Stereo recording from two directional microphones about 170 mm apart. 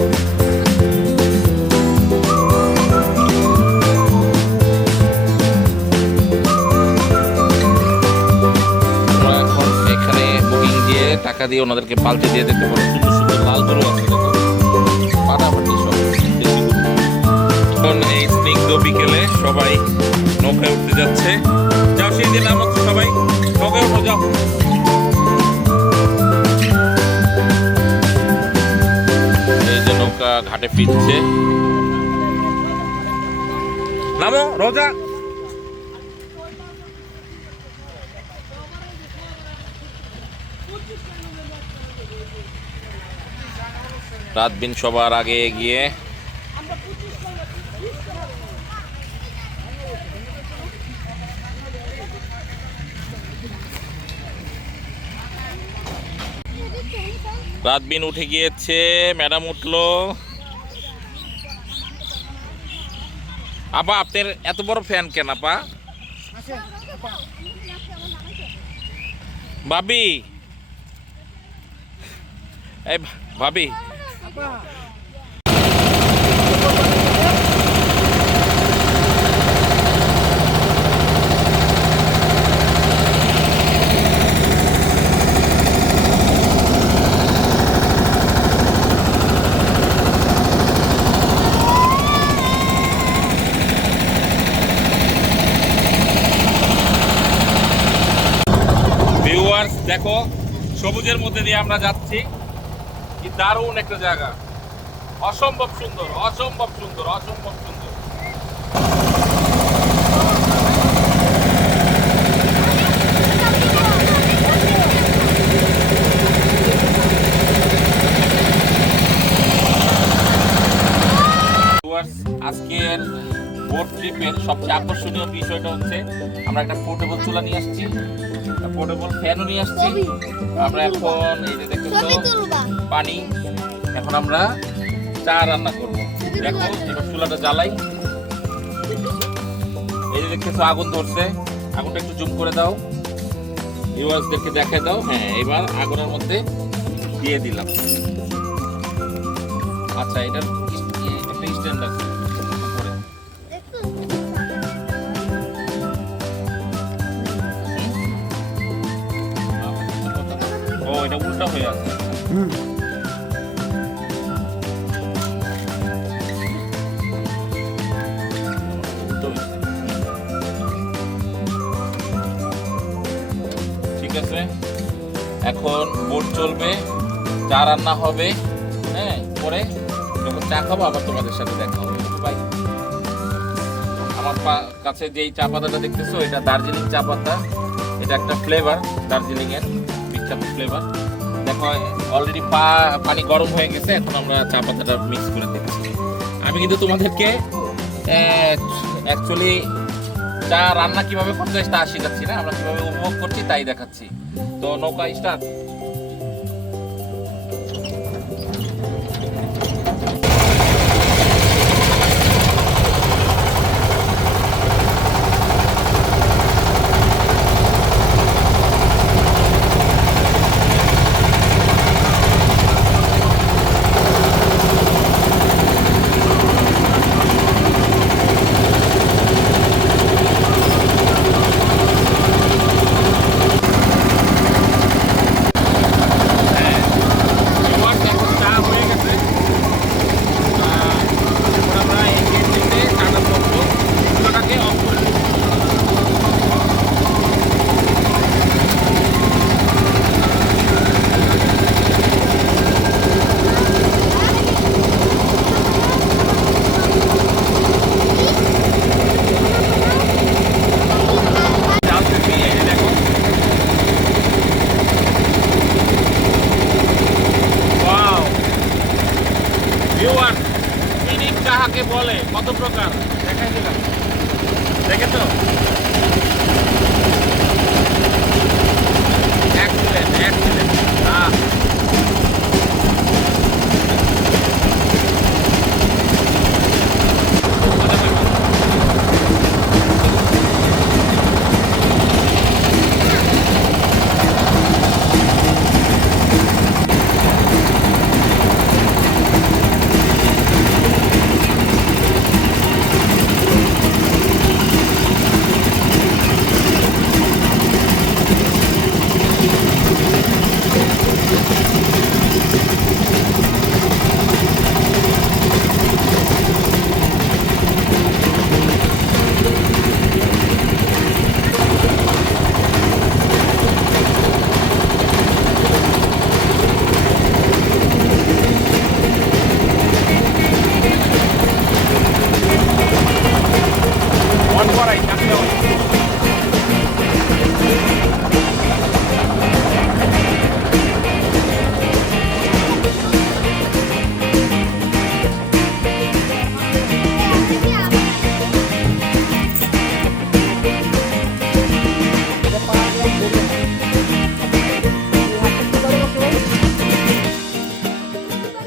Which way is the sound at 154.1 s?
Centre (ahead or behind).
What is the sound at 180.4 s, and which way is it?
Speech, 5° left (ahead or behind).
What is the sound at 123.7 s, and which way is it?
Speech, 5° right (ahead or behind).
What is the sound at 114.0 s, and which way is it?
Vehicle, 80° right.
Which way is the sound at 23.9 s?
Centre (ahead or behind).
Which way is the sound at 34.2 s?
15° right (ahead or behind).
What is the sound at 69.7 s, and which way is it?
Speech, 5° right (ahead or behind).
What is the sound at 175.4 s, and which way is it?
Music, centre (ahead or behind).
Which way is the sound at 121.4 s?
10° right (ahead or behind).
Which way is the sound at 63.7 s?
Centre (ahead or behind).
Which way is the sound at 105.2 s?
Centre (ahead or behind).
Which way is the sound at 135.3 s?
10° left (ahead or behind).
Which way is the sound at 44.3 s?
5° left (ahead or behind).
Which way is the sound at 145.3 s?
40° left (ahead or behind).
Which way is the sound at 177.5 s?
Centre (ahead or behind).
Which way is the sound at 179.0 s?
Centre (ahead or behind).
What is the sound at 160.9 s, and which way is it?
Music, centre (ahead or behind).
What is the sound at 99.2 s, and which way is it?
Vehicle, centre (ahead or behind).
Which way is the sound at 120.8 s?
15° right (ahead or behind).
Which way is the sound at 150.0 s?
Centre (ahead or behind).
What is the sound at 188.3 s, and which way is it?
Speech, 5° left (ahead or behind).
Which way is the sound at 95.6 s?
70° right (ahead or behind).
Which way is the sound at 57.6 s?
Centre (ahead or behind).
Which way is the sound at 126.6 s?
20° right (ahead or behind).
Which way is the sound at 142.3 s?
15° left (ahead or behind).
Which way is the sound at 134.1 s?
20° left (ahead or behind).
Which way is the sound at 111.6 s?
90° right.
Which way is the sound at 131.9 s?
35° right (ahead or behind).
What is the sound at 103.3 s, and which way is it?
Speech, centre (ahead or behind).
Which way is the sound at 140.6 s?
10° right (ahead or behind).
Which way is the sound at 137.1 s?
Centre (ahead or behind).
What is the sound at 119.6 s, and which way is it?
Vehicle, 40° right (ahead or behind).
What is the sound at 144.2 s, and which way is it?
Speech, 35° left (ahead or behind).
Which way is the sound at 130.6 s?
10° right (ahead or behind).